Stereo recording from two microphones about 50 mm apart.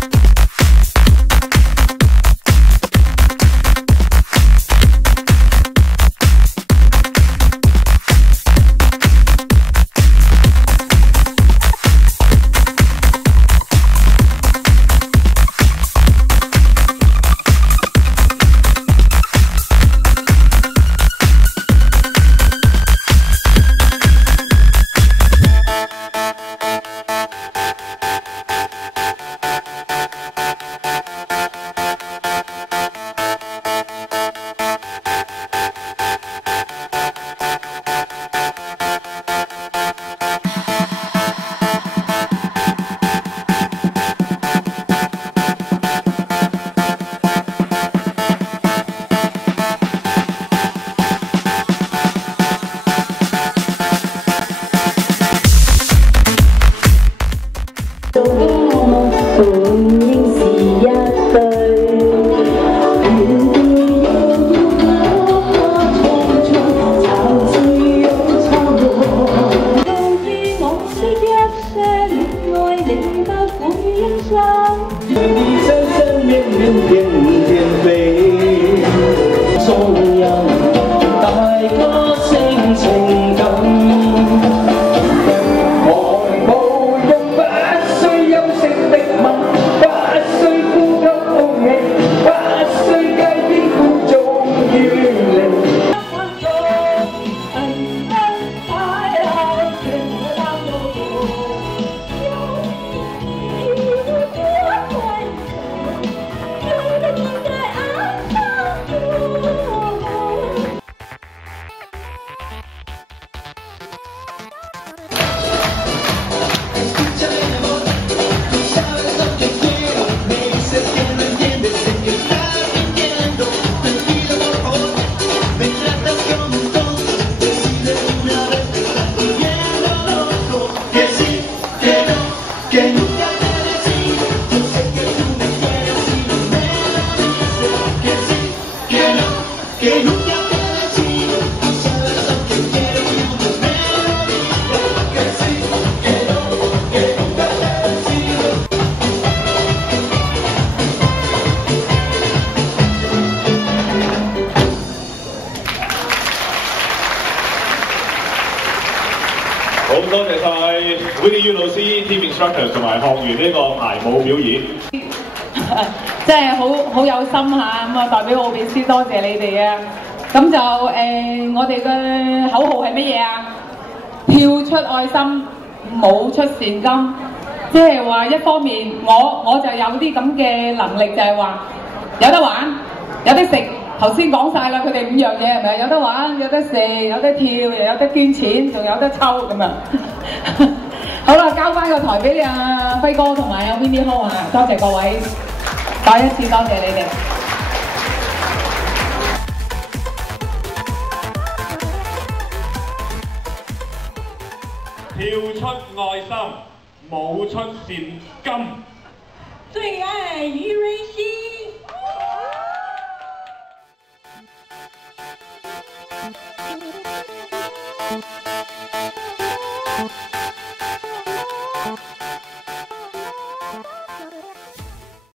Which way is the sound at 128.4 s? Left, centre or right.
Left.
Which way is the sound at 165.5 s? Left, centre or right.
Right.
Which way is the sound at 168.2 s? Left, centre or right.
Right.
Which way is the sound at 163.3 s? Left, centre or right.
Left.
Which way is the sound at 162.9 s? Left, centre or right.
Left.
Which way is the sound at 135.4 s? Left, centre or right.
Left.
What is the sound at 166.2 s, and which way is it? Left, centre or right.
Speech, right.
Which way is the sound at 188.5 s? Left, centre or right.
Right.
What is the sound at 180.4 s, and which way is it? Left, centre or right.
Speech, right.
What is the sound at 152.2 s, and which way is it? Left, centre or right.
Music, left.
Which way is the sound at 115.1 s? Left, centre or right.
Right.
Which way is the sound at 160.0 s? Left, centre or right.
Left.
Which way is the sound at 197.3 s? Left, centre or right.
Left.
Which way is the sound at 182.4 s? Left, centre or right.
Right.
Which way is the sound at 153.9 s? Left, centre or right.
Left.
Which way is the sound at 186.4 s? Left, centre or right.
Left.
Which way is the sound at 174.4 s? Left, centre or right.
Right.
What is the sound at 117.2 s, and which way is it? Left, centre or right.
Music, left.